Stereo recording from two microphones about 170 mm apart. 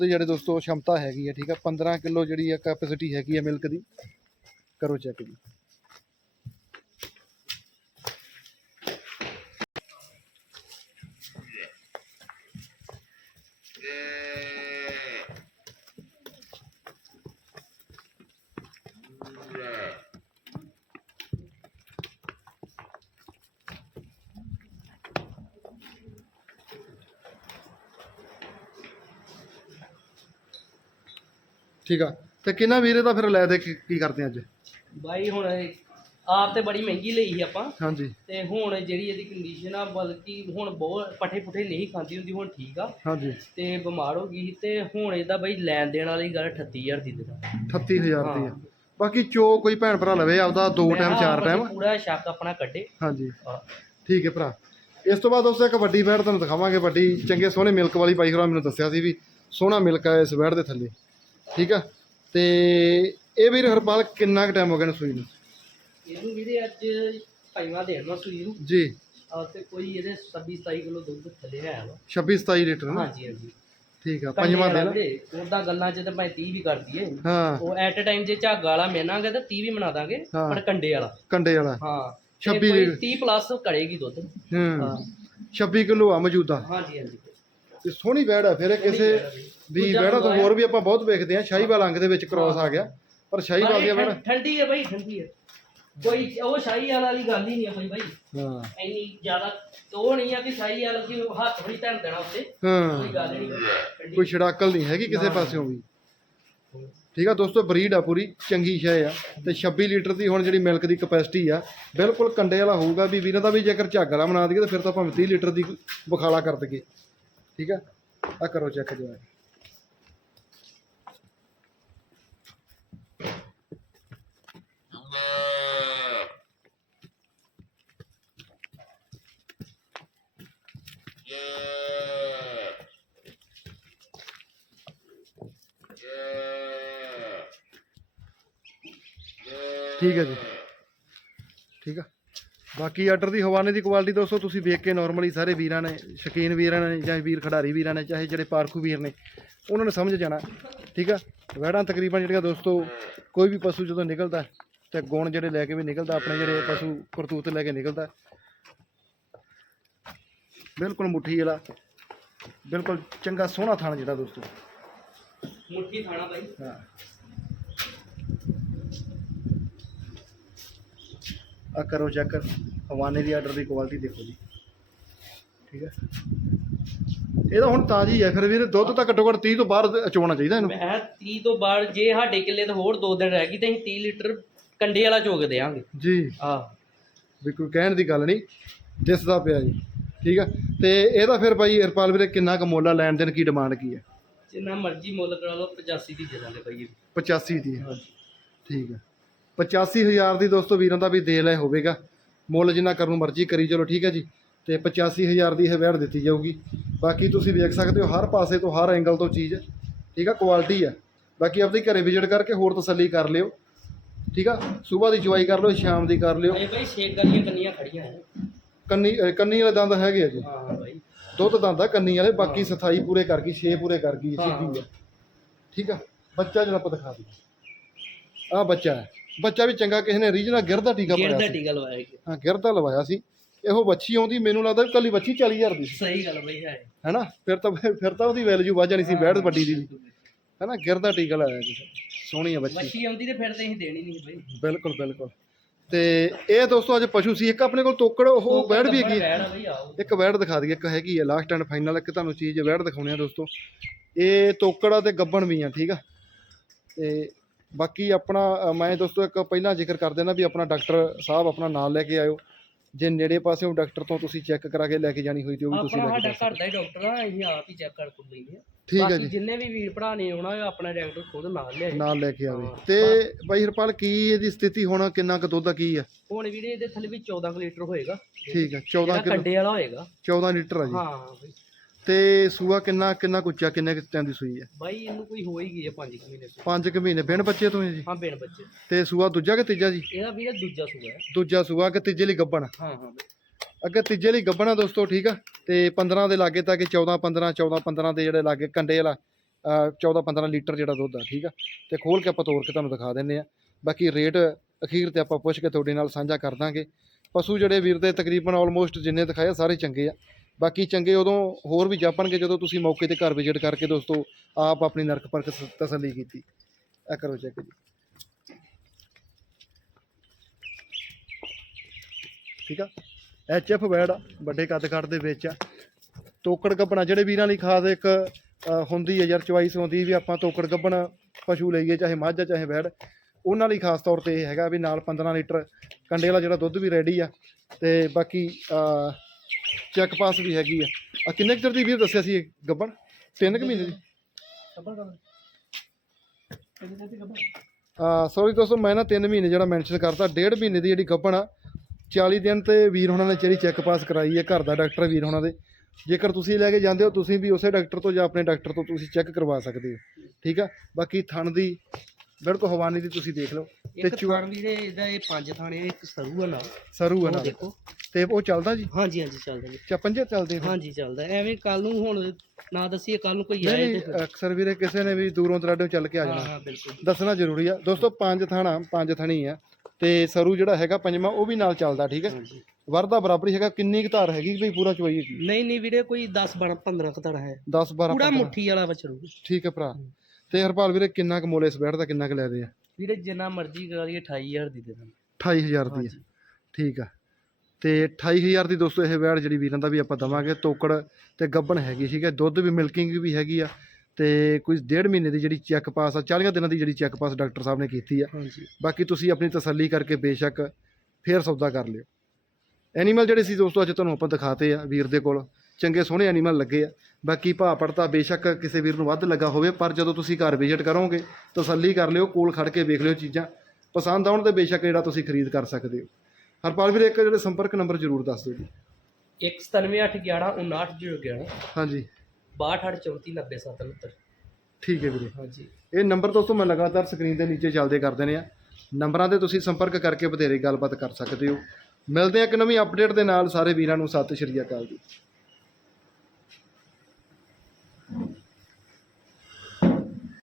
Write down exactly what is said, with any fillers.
ਜਿਹੜੇ ਦੋਸਤੋ क्षमता हैगी है, ठीक है, पंद्रह किलो जी कैपेसिटी हैगी है मिल्क की। करो चेक जी। ठीक है, तो किन्ना वीरे का फिर लै दे की करते हैं अज भाई? हुण आप तो बड़ी महंगी लई ही आपां। हाँ जी। ते हुण जिहड़ी इहदी कंडीशन आ, बल्कि हुण बहुत पट्ठे पुट्ठे नहीं खांदी हुंदी, हुण ठीक आ। हाँ जी। ते बीमार हो गई ते हुण इहदा भाई लैन देण वाली गल अठत्ती हज़ार दी देना। अठत्ती हज़ार दी। बाकी चो कोई भैन भरा लवे आपदा दो टाइम चार टाइम पूरा शक अपना कड्डे। हाँ जी ठीक है भरा। इस तो बाद दोस्तों एक वड्डी वैड़ तुहानूं दिखावांगे, वड्डी चंगे सोहणे मिल्क वाली बाई होरां मैनूं दस्सिया सी भी सोहना मिल्क है इस वैड़ दे थल्ले। ठीक है, तो ये वीर हरपाल कितना टाइम हो गया सूई नूं? इहनूं वीरे अज पंजवां दिन वा सूई नूं जी। ते कोई इहदे छब्बी सताई किलो दुध थल्ले है वा। छब्बी सताई लीटर ना? हाँ जी हाँ जी ठीक है। पंजवां दिन उदा गल्लां च ते भाई तीह भी कर दीए। हाँ वो एट ए टाइम जे झाग वाला मेनांगे तो तीह भी मना दांगे। हाँ। पर कंडे वाला कंडे वाला हाँ छब्बी तीह प्लस करेगी दुध। हाँ छब्बी किलो आ मौजूदा। हाँ जी हाँ जी ते सोहनी वैड़ है। फिर किसी भी वैड़ा तो होर भी आपां बहुत वेखदे हैं, शाहीवाल अंग दे विच क्रॉस आ गया, पर शाहीवाल दी वैड़ ठंडी है भाई, ठंडी है, कोई वो शाहीवाल वाली गल ही नहीं है भाई। हां इन्नी ज्यादा तो नहीं है कि शाहीवाल की हाथ थोड़ी धन देना उससे। हां कोई गल नहीं, कोई छड़ाकल नहीं हैगी किसी पासों भी। ठीक है दोस्तों, ब्रीड आ पूरी चंगी शय आ ते छब्बी लीटर की हुण जिहड़ी मिल्क की कैपेसिटी आ बिल्कुल कंडे वाला होऊगा। भी वीरां दा भी जेकर झग वाला बना दईए तो फिर तो भावें तीह लीटर की बखाला कर दईए। ठीक है आ करो चेक जो है। ठीक है जी ठीक है। बाकी आर्डर की हवाने की क्वालिटी दोस्तों तुसीं वेख के नॉर्मली सारे वीरां ने, शकीन वीरां ने, चाहे वीर खिडारी वीरां ने, चाहे जिहड़े पारखू वीर ने, उन्होंने समझ जाना। ठीक है वैड़ां तकरीबन जिहड़ियां दोस्तों कोई भी पशु जो निकलता तो गुण जिहड़े लैके भी निकलता, अपने जिहड़े पशु करतूत लैके निकलता। बिल्कुल मुट्ठी वाला बिल्कुल चंगा सोहना थाना जिहड़ा दोस्तों मुट्ठी थाना भाई। हाँ आ करो चेक हवाने की आर्डर की क्वालिटी देखो जी। ठीक है ये हुण ताज़ी है, फिर भी दुध तो घट्टो घट्ट तीह तो बाहर चोना चाहिए इहनूं। मैं तीह तो बाहर जे साडे किले तो होर दो दिन रह गई तो असीं तीह लीटर कंडे वाला चोग देंगे जी। हाँ भी कोई कहण दी गल नहीं, दिसदा पिया जी। ठीक है तो यदा फिर भाई हरपाल वीरे किन्ना क मुੱਲ लैन देन की डिमांड की है? जिन्ना मर्जी मुੱਲ करा लो पचासी की दे देंगे भाई। पचासी की? ठीक है पचासी हज़ार की दोस्तों वीरों का भी दे लै होगा, मुੱਲ जिन्ना करन मर्जी करी चलो। ठीक है जी तो पचासी हज़ार की वैड़ दी जाऊगी। बाकी तुसीं वेख सकते हो हर पासे तो हर एंगल तो चीज़ है। ठीक है क्वालिटी है। बाकी अपने घरे विजिट करके होर तसल्ली कर लियो। ठीक है सुबह की चवाई कर लो, शाम की कर लियो। कन्नी कन्नी वाले दंद है जी, दुध दंद है कन्नी वाले, बाकी सफाई पूरे कर गई, छे पूरे कर गई। ठीक है बच्चा जो आप दिखा दी आ बच्चा है बच्चा भी चंगा किसी ने रीजनल गिरदा टीका पाया टीका लवाया हाँ गिरदा लवाया सी ਇਹੋ ਬੱਚੀ ਆਉਂਦੀ ਮੈਨੂੰ ਲੱਗਦਾ ਵੀ ਕੱਲੀ ਬੱਚੀ ਚਾਲੀ ਹਜ਼ਾਰ ਦੀ ਸੀ ਸਹੀ ਗੱਲ ਬਈ ਹੈ ਹੈਨਾ ਫਿਰ ਤਾਂ ਫਿਰ ਤਾਂ ਉਹਦੀ ਵੈਲਿਊ ਵੱਧ ਜਾਣੀ ਸੀ ਬੈੜ ਵੱਡੀ ਦੀ ਹੈਨਾ ਗਿਰਦਾ ਟੀਕਾ ਲਾਇਆ ਕਿਸੇ ਸੋਹਣੀ ਆ ਬੱਚੀ ਬੱਚੀ ਆਉਂਦੀ ਤੇ ਫਿਰ ਤਾਂ ਅਸੀਂ ਦੇਣੀ ਨਹੀਂ ਬਈ ਬਿਲਕੁਲ ਬਿਲਕੁਲ ਤੇ ਇਹ ਦੋਸਤੋ ਅੱਜ ਪਸ਼ੂ ਸੀ ਇੱਕ ਆਪਣੇ ਕੋਲ ਤੋਕੜ ਉਹ ਬੈੜ ਵੀ ਹੈਗੀ ਇੱਕ ਬੈੜ ਦਿਖਾ ਦਈਏ ਇੱਕ ਹੈਗੀ ਆ ਲਾਸਟ ਐਂਡ ਫਾਈਨਲ ਇੱਕ ਤੁਹਾਨੂੰ ਚੀਜ਼ ਬੈੜ ਦਿਖਾਉਣੀ ਆ ਦੋਸਤੋ ਇਹ ਤੋਕੜ ਆ ਤੇ ਗੱਬਣ ਵੀ ਆ ਠੀਕ ਆ ਤੇ ਬਾਕੀ ਆਪਣਾ ਮੈਂ ਦੋਸਤੋ ਇੱਕ ਪਹਿਲਾਂ ਜ਼ਿਕਰ ਕਰ ਦੇਣਾ ਵੀ ਆਪਣਾ ਡਾਕਟਰ ਸਾਹਿਬ ਆਪਣਾ ਨਾਲ ਲੈ ਕੇ ਆਇਓ ਜੇ ਨੇੜੇ ਪਾਸਿਓਂ ਡਾਕਟਰ ਤੋਂ ਤੁਸੀਂ ਚੈੱਕ ਕਰਾ ਕੇ ਲੈ ਕੇ ਜਾਣੀ ਹੋਈ ਤੇ ਉਹ ਵੀ ਤੁਸੀਂ ਲੈ ਕੇ ਜਾ ਸਕਦੇ ਹੋ। ਡਾਕਟਰ ਆ ਅਸੀਂ ਆਪ ਹੀ ਚੈੱਕ ਕਰ ਲੈਂਦੇ ਆ ਠੀਕ ਹੈ ਜੀ ਜਿੰਨੇ ਵੀ ਵੀਰ ਭਰਾ ਨੇ ਆਉਣਾ ਆਪਣਾ ਡਾਕਟਰ ਖੁਦ ਨਾਲ ਲਿਆਏ ਨਾਲ ਲੈ ਕੇ ਆਵੇ ਤੇ ਬਾਈ ਹਰਪਾਲ ਕੀ ਇਹਦੀ ਸਥਿਤੀ ਹੁਣ ਕਿੰਨਾ ਕੁ ਦੁੱਧ ਕੀ ਆ ਹੁਣ ਵੀਰੇ ਇਹਦੇ ਥੱਲੇ ਵੀ ਚੌਦਾਂ ਲੀਟਰ ਹੋਏਗਾ ਠੀਕ ਹੈ ਚੌਦਾਂ ਕੰਡੇ ਵਾਲਾ ਹੋਏਗਾ ਚੌਦਾਂ ਲੀਟਰ ਆ ਜੀ ਹਾਂ ਬਈ ਤੇ ਸੂਆ ਕਿੰਨਾ ਕਿੰਨਾ ਉੱਚਾ ਕਿੰਨੇ ਟਾਈਮ ਦੀ ਸੂਈ ਹੈ ਬਾਈ ਇਹਨੂੰ ਕੋਈ ਹੋ ਹੀ ਗਈ ਹੈ ਪੰਜ ਕੁ ਮਹੀਨੇ ਪੰਜ ਕੁ ਮਹੀਨੇ ਬਿਨ ਬੱਚੇ ਤੋਂ ਜੀ ਹਾਂ ਬਿਨ ਬੱਚੇ ਤੇ ਸੂਆ ਦੂਜਾ ਕਿ ਤੀਜਾ ਜੀ ਇਹਦਾ ਵੀਰੇ ਦੂਜਾ ਸੂਆ ਹੈ ਦੂਜਾ ਸੂਆ ਕਿ ਤੀਜੇ ਲਈ ਗੱਬਣ ਹਾਂ ਹਾਂ ਅੱਗੇ ਤੀਜੇ ਲਈ ਗੱਬਣਾ ਦੋਸਤੋ ਠੀਕ ਆ ਤੇ ਪੰਦਰਾਂ ਦੇ ਲਾਗੇ ਤੱਕ ਚੌਦਾਂ ਪੰਦਰਾਂ ਚੌਦਾਂ ਪੰਦਰਾਂ ਦੇ ਜਿਹੜੇ ਲਾਗੇ ਕੰਡੇ ਵਾਲਾ ਚੌਦਾਂ ਪੰਦਰਾਂ ਲੀਟਰ ਜਿਹੜਾ ਦੁੱਧ ਆ ਠੀਕ ਆ ਤੇ ਖੋਲ ਕੇ ਆਪਾਂ ਤੋੜ ਕੇ ਤੁਹਾਨੂੰ ਦਿਖਾ ਦਿੰਦੇ ਆ ਬਾਕੀ ਰੇਟ ਅਖੀਰ ਤੇ ਆਪਾਂ ਪੁੱਛ ਕੇ ਤੁਹਾਡੇ ਨਾਲ ਸਾਂਝਾ ਕਰ ਦਾਂਗੇ ਪਸ਼ੂ ਜਿਹੜੇ ਵੀਰ ਦੇ ਤਕਰੀਬਨ ਆਲਮੋਸਟ ਜਿੰਨੇ ਦਿਖਾਏ ਸਾਰੇ ਚੰਗੇ ਆ ਬਾਕੀ ਚੰਗੇ ਉਦੋਂ ਹੋਰ ਵੀ ਜਾਪਣਗੇ ਜਦੋਂ ਤੁਸੀਂ ਮੌਕੇ ਤੇ ਘਰ ਵਿਜ਼ਿਟ ਕਰਕੇ ਦੋਸਤੋ ਆਪ ਆਪਣੀ ਨਰਕ ਪਰਖ ਤਸੱਲੀ ਕੀਤੀ ਇਹ ਕਰੋ ਚੈੱਕ ਜੀ ਠੀਕ ਆ ਐਚ ਐਫ ਬੈੜ ਆ ਵੱਡੇ ਕੱਦ ਕੱਟ ਦੇ ਵਿੱਚ ਆ ਤੋਕੜ ਗੱਬਣਾ ਜਿਹੜੇ ਵੀਰਾਂ ਲਈ ਖਾਸ ਇੱਕ ਹੁੰਦੀ ਹੈ ਯਾਰ ਚੁਆਇਸ ਹੁੰਦੀ ਵੀ ਆਪਾਂ ਤੋਕੜ ਗੱਬਣ ਪਸ਼ੂ ਲਈਏ ਚਾਹੇ ਮੱਝ ਚਾਹੇ ਬੈੜ ਉਹਨਾਂ ਲਈ ਖਾਸ ਤੌਰ ਤੇ ਇਹ ਹੈਗਾ ਵੀ ਨਾਲ ਪੰਦਰਾਂ ਲੀਟਰ ਕੰਡੇ ਵਾਲਾ ਜਿਹੜਾ ਦੁੱਧ ਵੀ ਰੈਡੀ ਆ ਤੇ ਬਾਕੀ ਚੈੱਕ ਪਾਸ ਵੀ ਹੈਗੀ ਆ ਕਿੰਨੇ ਕੁ ਚਿਰ ਦੀ ਵੀਰ ਦੱਸਿਆ ਸੀ ਗੱਬਣ ਤਿੰਨ ਕੁ ਮਹੀਨੇ ਦੀ ਸੋਰੀ ਦੋਸਤੋ ਮੈਂ ਨਾ ਤਿੰਨ ਮਹੀਨੇ ਜਿਹੜਾ ਮੈਂਸ਼ਨ ਕਰਤਾ ਡੇਢ ਮਹੀਨੇ ਦੀ ਜਿਹੜੀ ਗੱਬਣ ਆ ਚਾਲੀ ਦਿਨ ਤੇ ਵੀਰ ਹੋਣਾ ਨੇ ਜਿਹੜੀ ਚੈੱਕ ਪਾਸ ਕਰਾਈ ਹੈ ਘਰ ਦਾ ਡਾਕਟਰ ਵੀਰ ਹੋਣਾ ਦੇ ਜੇਕਰ ਤੁਸੀਂ ਲੈ ਕੇ ਜਾਂਦੇ ਹੋ ਤੁਸੀਂ ਵੀ ਉਸੇ ਡਾਕਟਰ ਤੋਂ ਜਾਂ ਆਪਣੇ ਡਾਕਟਰ ਤੋਂ ਤੁਸੀਂ ਚੈੱਕ ਕਰਵਾ ਸਕਦੇ ਹੋ ਠੀਕ ਆ ਬਾਕੀ ਥਣ ਦੀ ਬਿਲਕੁਲ ਹਵਾਨੀ ਦੀ ਤੁਸੀਂ ਦੇਖ ਲਓ ਤੇ ਚੂਣ ਵੀ ਜਿਹੜੇ ਇਹਦਾ ਇਹ ਪੰਜ ਥਾਣੇ ਇੱਕ ਸਰੂ ਆ ਨਾਲ ਸਰੂ ਆ ਨਾਲ ਦੇਖੋ ਤੇ ਉਹ ਚੱਲਦਾ ਜੀ ਹਾਂਜੀ ਹਾਂਜੀ ਚੱਲਦਾ ਜੀ ਪੰਜੇ ਚੱਲਦੇ ਹਾਂਜੀ ਚੱਲਦਾ ਐਵੇਂ ਕੱਲ ਨੂੰ ਹੁਣ ਨਾ ਦੱਸੀਏ ਕੱਲ ਨੂੰ ਕੋਈ ਆਏ ਤੇ ਅਕਸਰ ਵੀਰੇ ਕਿਸੇ ਨੇ ਵੀ ਦੂਰੋਂ ਦਰਾਡੋਂ ਚੱਲ ਕੇ ਆ ਜਾਣਾ ਹਾਂ ਬਿਲਕੁਲ ਦੱਸਣਾ ਜ਼ਰੂਰੀ ਆ ਦੋਸਤੋ ਪੰਜ ਥਾਣਾ ਪੰਜ ਥਣੀ ਆ ਤੇ ਸਰੂ ਜਿਹੜਾ ਹੈਗਾ ਪੰਜਵਾਂ ਉਹ ਵੀ ਨਾਲ ਚੱਲਦਾ ਠੀਕ ਹੈ ਵਰਦਾ ਬਰਾਬਰ ਹੀ ਹੈਗਾ ਕਿੰਨੀ ਕੁ ਧਾਰ ਹੈਗੀ ਬਈ ਪੂਰਾ ਚਵਾਈ ਹੈਗੀ ਨਹੀਂ ਨਹੀਂ ਵੀਰੇ ਕੋਈ ਦਸ ਬਾਰਾਂ ਪੰਦਰਾਂ ਕੁ ਧਾਰ ਹੈ ਦਸ ਬਾਰਾਂ ਪੂਰਾ ਮੁੱਠੀ ਵਾਲਾ ਬਚਰੂ ਠੀਕ ਹੈ ਭਰਾ ਤੇ ਹਰਪਾਲ ਵੀਰੇ ਕਿੰਨਾ ਕੁ ਮੁੱਲ ਇਸ ਬੈਠ ਦਾ ਕਿੰਨਾ ਕੁ ਲੈਦੇ ਆ ਵੀਰੇ ਜਿੰਨਾ ਮਰਜ਼ੀ ਕਰਾ ਲਈਏ ਅਠਾਈ ਹਜ਼ਾਰ ਦੀ ਦੇ ਦਾਂ ਅਠਾਈ ਹਜ਼ਾਰ ਦੀ ਠੀਕ ਆ ਤੇ ਅਠਾਈ ਹਜ਼ਾਰ ਦੀ ਦੋਸਤੋ ਇਹ ਬੈਠ ਜਿਹੜੀ ਵੀਰਾਂ ਦਾ ਵੀ ਆਪਾਂ ਦਵਾਂਗੇ ਤੋਕੜ ਤੇ ਗੱਬਣ ਹੈਗੀ ਠੀਕ ਹੈ ਦੁੱਧ ਵੀ ਮਿਲਕਿੰਗ ਵੀ ਹੈਗੀ ਆ ਤੇ ਕੋਈ ਡੇਢ ਮਹੀਨੇ ਦੀ ਜਿਹੜੀ ਚੈੱਕ ਪਾਸ ਆ ਚਾਲੀਆਂ ਦਿਨਾਂ ਦੀ ਜਿਹੜੀ ਚੈੱਕ ਪਾਸ ਡਾਕਟਰ ਸਾਹਿਬ ਨੇ ਕੀਤੀ ਆ ਬਾਕੀ ਤੁਸੀਂ ਆਪਣੀ ਤਸੱਲੀ ਕਰਕੇ ਬੇਸ਼ੱਕ ਫੇਰ ਸੌਦਾ ਕਰ ਲਿਓ ਐਨੀਮਲ ਜਿਹੜੇ ਸੀ ਦੋਸਤੋ ਅੱਜ ਤੁਹਾਨੂੰ ਆਪਾਂ ਦਿਖਾਤੇ ਆ ਵੀਰ ਦੇ ਕੋਲ ਚੰਗੇ ਸੋਹਣੇ ਐਨੀਮਲ ਲੱਗੇ ਆ ਬਾਕੀ ਭਾਅ ਪੜਤਾ ਬੇਸ਼ੱਕ ਕਿਸੇ ਵੀਰ ਨੂੰ ਵੱਧ ਲੱਗਾ ਹੋਵੇ ਪਰ ਜਦੋਂ ਤੁਸੀਂ ਘਰ ਵਿਜ਼ਿਟ ਕਰੋਗੇ ਤਸੱਲੀ ਕਰ ਲਿਓ ਕੋਲ ਖੜ ਕੇ ਵੇਖ ਲਿਓ ਚੀਜ਼ਾਂ ਪਸੰਦ ਆਉਣ ਤੇ ਬੇਸ਼ੱਕ ਜਿਹੜਾ ਤੁਸੀਂ ਖਰੀਦ ਕਰ ਸਕਦੇ ਹੋ ਹਰਪਾਲ ਵੀਰੇ ਇੱਕ ਜਿਹੜੇ ਸੰਪਰਕ ਨੰਬਰ ਜ਼ਰੂਰ ਦੱਸ ਦਿਓ ਜੀ ਇੱਕ ਸਤਾਨਵੇਂ ਅੱਠ ਗਿਆਰਾਂ ਉਨਾਹਠ ਜ਼ੀਰੋ ਗਿਆਰਾਂ ਹਾਂਜੀ ਬਾਹਠ ਅੱਠ ਚੌਂਤੀ ਨੱਬੇ ਸੱਤ ਉਣਹੱਤਰ ਠੀਕ ਹੈ ਵੀਰੇ ਹਾਂਜੀ ਇਹ ਨੰਬਰ ਦੋਸਤੋ ਮੈਂ ਲਗਾਤਾਰ ਸਕਰੀਨ ਦੇ ਨੀਚੇ ਚੱਲਦੇ ਕਰ ਦੇਣੇ ਆ ਨੰਬਰਾਂ 'ਤੇ ਤੁਸੀਂ ਸੰਪਰਕ ਕਰਕੇ ਵਧੇਰੇ ਗੱਲਬਾਤ ਕਰ ਸਕਦੇ ਹੋ ਮਿਲਦੇ ਆ ਇੱਕ ਨਵੀਂ ਅਪਡੇਟ ਦੇ ਨਾਲ ਸਾਰੇ ਵੀਰਾਂ ਨੂੰ ਸਤਿ ਸ਼੍ਰੀ ਅਕਾਲ ਜੀ।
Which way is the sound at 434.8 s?
5° left (ahead or behind).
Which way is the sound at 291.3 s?
5° right (ahead or behind).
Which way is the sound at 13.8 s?
80° right.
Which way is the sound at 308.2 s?
Centre (ahead or behind).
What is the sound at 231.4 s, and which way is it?
Speech, 40° right (ahead or behind).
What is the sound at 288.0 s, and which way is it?
Speech, 10° left (ahead or behind).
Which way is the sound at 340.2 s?
5° right (ahead or behind).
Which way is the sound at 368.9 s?
45° right (ahead or behind).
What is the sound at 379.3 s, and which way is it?
A man's voice, 5° right (ahead or behind).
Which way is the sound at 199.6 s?
15° left (ahead or behind).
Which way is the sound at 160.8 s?
5° right (ahead or behind).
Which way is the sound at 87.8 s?
15° right (ahead or behind).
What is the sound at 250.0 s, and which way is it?
Speech, 5° right (ahead or behind).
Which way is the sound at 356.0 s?
10° right (ahead or behind).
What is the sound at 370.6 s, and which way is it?
Speech, 50° right (ahead or behind).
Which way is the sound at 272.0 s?
20° right (ahead or behind).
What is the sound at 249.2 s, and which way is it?
A man's voice, 55° left (ahead or behind).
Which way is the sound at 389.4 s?
5° right (ahead or behind).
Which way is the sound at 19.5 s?
15° right (ahead or behind).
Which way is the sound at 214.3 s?
10° left (ahead or behind).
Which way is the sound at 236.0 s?
55° left (ahead or behind).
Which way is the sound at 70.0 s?
10° right (ahead or behind).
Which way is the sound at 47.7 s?
15° left (ahead or behind).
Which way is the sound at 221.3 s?
10° left (ahead or behind).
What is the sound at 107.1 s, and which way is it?
A man's voice, centre (ahead or behind).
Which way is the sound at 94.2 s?
60° right (ahead or behind).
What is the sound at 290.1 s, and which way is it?
Speech, 30° left (ahead or behind).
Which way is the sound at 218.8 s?
10° left (ahead or behind).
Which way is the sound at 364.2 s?
75° right (ahead or behind).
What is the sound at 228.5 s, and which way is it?
Speech, 5° left (ahead or behind).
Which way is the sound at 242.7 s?
55° left (ahead or behind).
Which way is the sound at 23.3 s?
10° left (ahead or behind).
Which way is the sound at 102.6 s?
Centre (ahead or behind).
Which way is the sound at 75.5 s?
20° right (ahead or behind).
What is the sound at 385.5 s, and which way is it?
Speech, 55° right (ahead or behind).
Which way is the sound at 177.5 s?
10° right (ahead or behind).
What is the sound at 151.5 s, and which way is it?
A man's voice, 10° right (ahead or behind).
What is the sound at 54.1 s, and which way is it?
A man's voice, 15° left (ahead or behind).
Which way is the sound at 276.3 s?
5° left (ahead or behind).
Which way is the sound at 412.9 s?
Centre (ahead or behind).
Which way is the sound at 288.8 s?
10° right (ahead or behind).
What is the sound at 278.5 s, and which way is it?
Speech, 20° right (ahead or behind).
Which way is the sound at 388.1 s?
70° right (ahead or behind).